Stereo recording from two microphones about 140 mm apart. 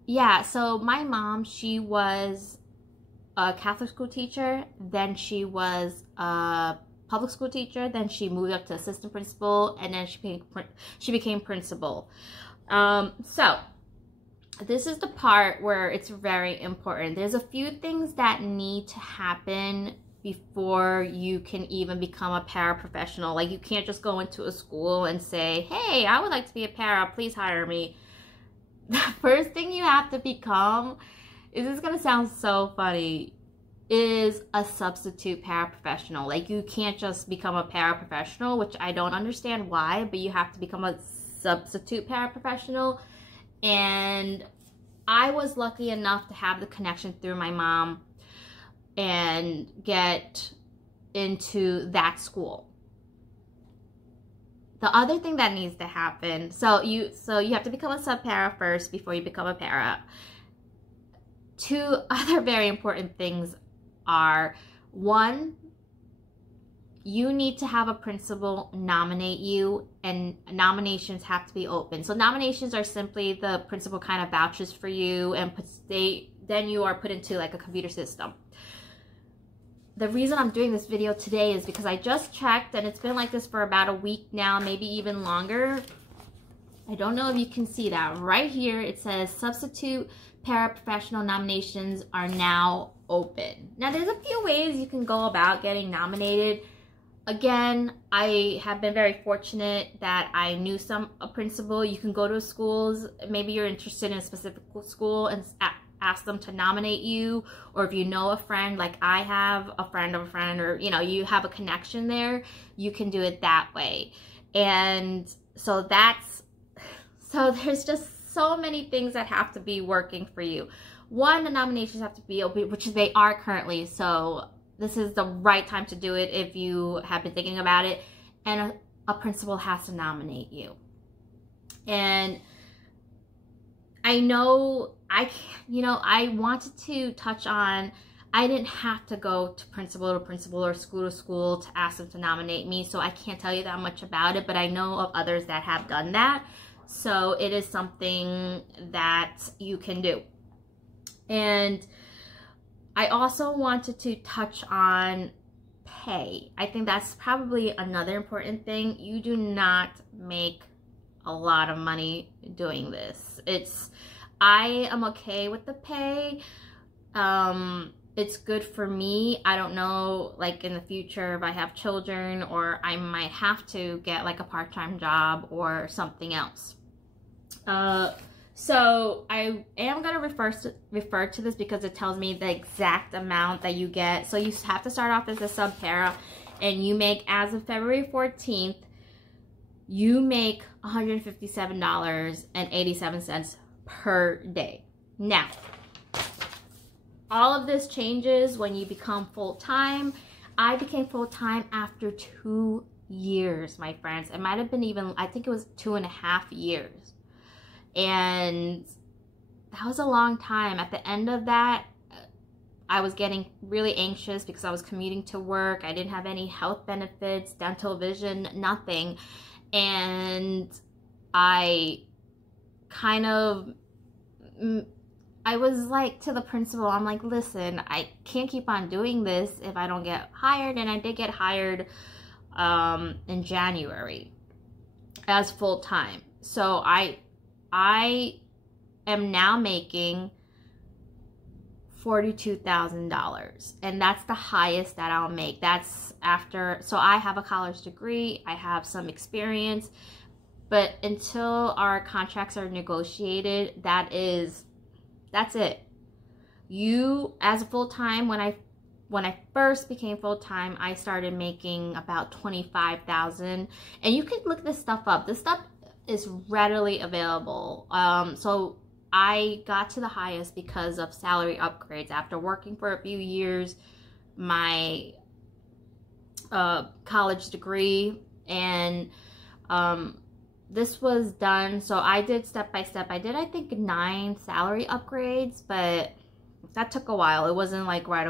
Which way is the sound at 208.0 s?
5° right (ahead or behind).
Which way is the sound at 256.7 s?
5° right (ahead or behind).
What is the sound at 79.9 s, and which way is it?
A woman's voice, 15° right (ahead or behind).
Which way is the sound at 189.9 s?
10° right (ahead or behind).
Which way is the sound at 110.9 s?
10° right (ahead or behind).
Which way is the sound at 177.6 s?
20° right (ahead or behind).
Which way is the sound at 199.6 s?
5° right (ahead or behind).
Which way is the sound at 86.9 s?
5° left (ahead or behind).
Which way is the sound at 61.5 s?
10° right (ahead or behind).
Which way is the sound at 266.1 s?
5° right (ahead or behind).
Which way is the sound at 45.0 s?
10° right (ahead or behind).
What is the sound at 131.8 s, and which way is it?
A woman's voice, 10° right (ahead or behind).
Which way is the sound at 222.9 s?
5° right (ahead or behind).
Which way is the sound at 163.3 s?
10° right (ahead or behind).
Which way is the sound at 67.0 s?
5° right (ahead or behind).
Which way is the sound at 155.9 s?
10° right (ahead or behind).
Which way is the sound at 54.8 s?
10° right (ahead or behind).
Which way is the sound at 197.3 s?
10° right (ahead or behind).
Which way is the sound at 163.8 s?
10° right (ahead or behind).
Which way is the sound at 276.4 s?
Centre (ahead or behind).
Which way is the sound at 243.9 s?
10° right (ahead or behind).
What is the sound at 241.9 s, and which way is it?
A woman's voice, 5° right (ahead or behind).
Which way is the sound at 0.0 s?
5° right (ahead or behind).